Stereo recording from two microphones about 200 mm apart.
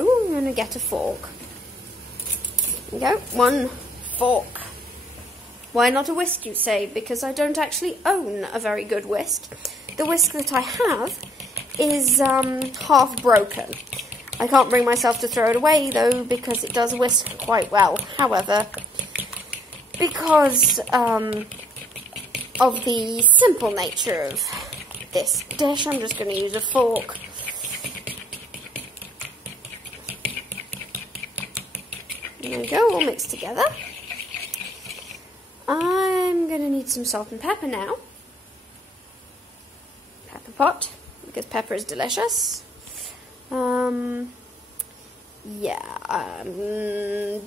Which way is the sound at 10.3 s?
15° right (ahead or behind).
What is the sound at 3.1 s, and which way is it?
A woman's voice, centre (ahead or behind).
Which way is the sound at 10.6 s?
Centre (ahead or behind).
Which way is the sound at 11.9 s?
Centre (ahead or behind).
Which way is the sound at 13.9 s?
Centre (ahead or behind).